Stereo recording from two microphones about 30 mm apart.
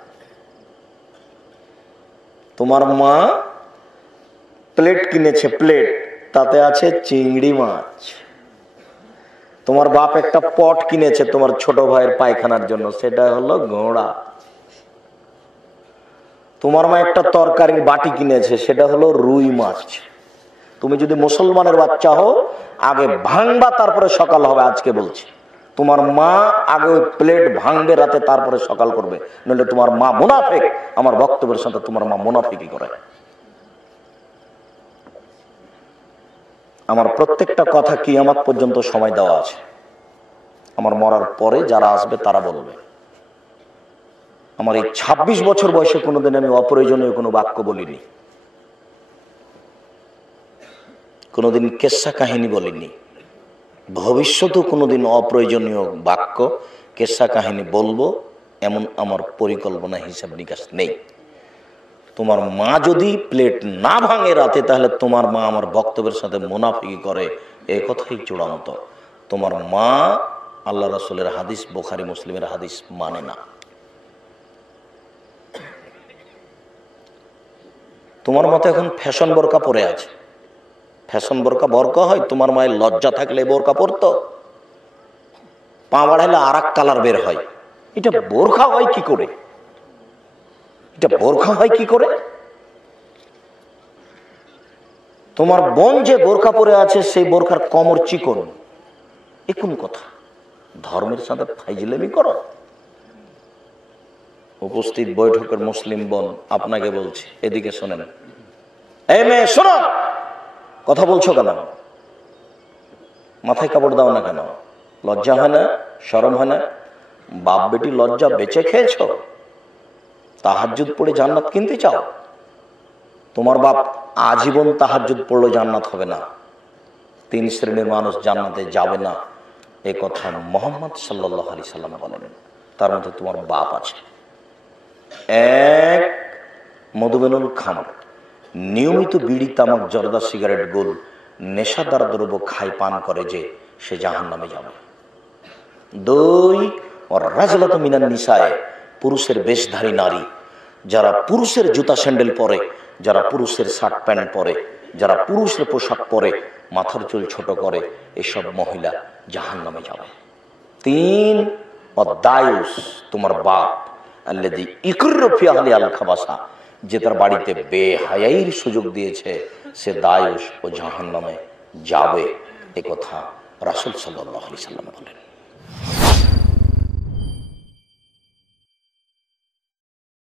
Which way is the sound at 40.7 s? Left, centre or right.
Centre.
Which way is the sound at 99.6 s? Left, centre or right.
Centre.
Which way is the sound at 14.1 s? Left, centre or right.
Centre.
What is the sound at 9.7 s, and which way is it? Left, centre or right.
A man's voice, left.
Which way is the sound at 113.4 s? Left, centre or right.
Centre.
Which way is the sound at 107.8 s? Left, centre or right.
Centre.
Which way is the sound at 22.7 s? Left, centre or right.
Left.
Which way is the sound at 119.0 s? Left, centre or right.
Centre.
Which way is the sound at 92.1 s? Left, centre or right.
Centre.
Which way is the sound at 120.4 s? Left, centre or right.
Left.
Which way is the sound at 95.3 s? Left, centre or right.
Left.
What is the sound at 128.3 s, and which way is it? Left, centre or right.
A man's voice, centre.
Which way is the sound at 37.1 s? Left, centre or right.
Left.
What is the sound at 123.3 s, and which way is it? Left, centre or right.
A man's voice, left.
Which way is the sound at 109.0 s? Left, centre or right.
Centre.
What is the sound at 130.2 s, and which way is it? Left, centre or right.
Speech, centre.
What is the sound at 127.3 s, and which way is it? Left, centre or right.
A man's voice, centre.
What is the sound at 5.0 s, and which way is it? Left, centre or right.
A man's voice, left.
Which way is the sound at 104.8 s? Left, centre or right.
Centre.